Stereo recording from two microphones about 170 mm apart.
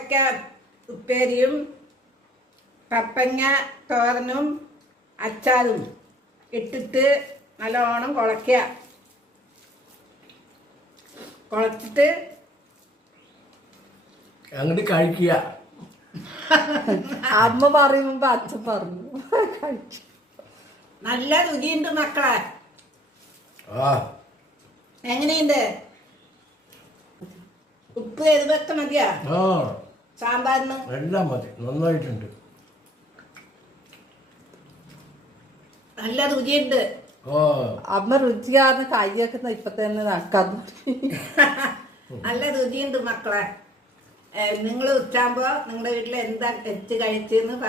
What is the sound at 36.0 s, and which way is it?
A woman's voice, 10° right (ahead or behind).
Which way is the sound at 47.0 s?
15° right (ahead or behind).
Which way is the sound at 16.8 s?
15° right (ahead or behind).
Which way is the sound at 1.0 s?
10° right (ahead or behind).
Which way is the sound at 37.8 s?
15° right (ahead or behind).